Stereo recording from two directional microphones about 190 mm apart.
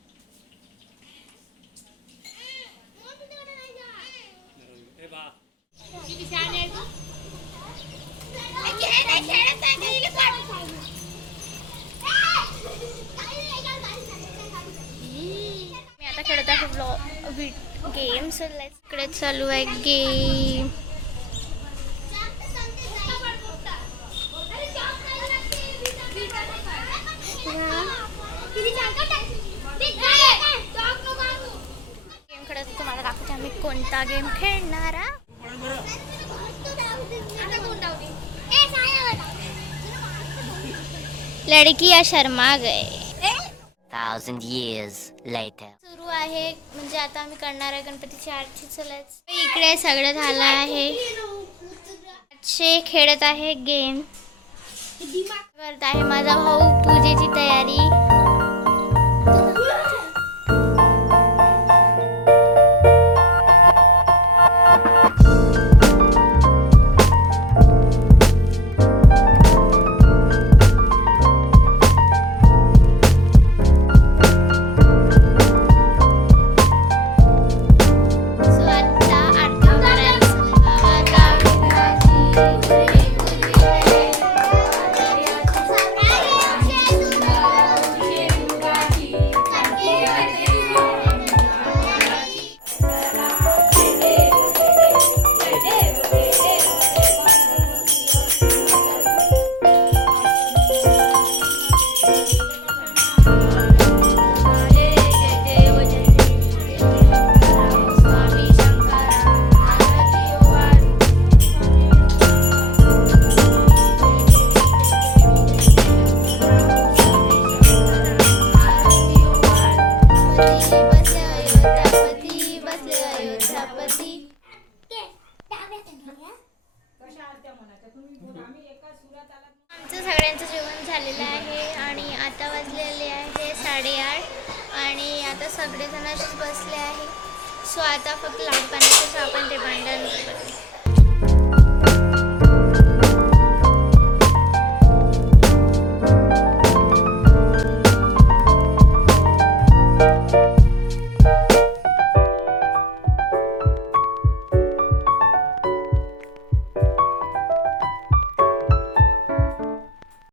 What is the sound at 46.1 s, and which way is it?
Child singing, centre (ahead or behind).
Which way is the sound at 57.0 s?
5° right (ahead or behind).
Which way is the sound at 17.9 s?
10° right (ahead or behind).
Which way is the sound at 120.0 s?
Centre (ahead or behind).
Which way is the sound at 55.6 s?
5° left (ahead or behind).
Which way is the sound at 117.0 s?
Centre (ahead or behind).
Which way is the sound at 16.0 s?
10° right (ahead or behind).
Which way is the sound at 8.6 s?
50° right (ahead or behind).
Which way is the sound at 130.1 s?
10° right (ahead or behind).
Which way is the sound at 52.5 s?
5° right (ahead or behind).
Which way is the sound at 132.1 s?
15° right (ahead or behind).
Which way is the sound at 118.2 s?
Centre (ahead or behind).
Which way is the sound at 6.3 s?
30° left (ahead or behind).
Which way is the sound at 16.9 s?
10° right (ahead or behind).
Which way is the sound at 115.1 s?
Centre (ahead or behind).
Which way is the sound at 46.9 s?
Centre (ahead or behind).